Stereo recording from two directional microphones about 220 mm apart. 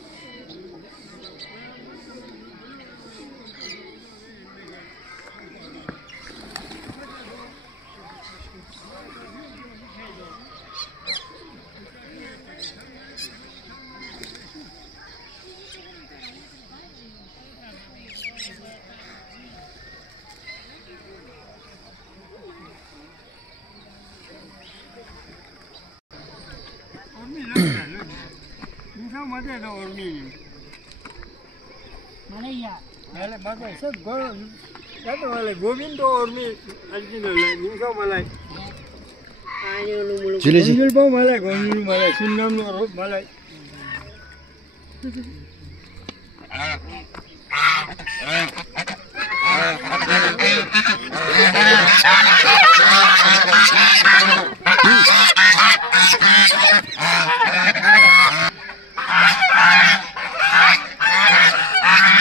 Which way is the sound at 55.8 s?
15° left (ahead or behind).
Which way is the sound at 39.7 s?
35° right (ahead or behind).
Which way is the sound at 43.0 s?
35° right (ahead or behind).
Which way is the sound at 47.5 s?
Centre (ahead or behind).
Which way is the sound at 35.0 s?
10° right (ahead or behind).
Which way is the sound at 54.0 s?
5° right (ahead or behind).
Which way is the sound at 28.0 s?
10° left (ahead or behind).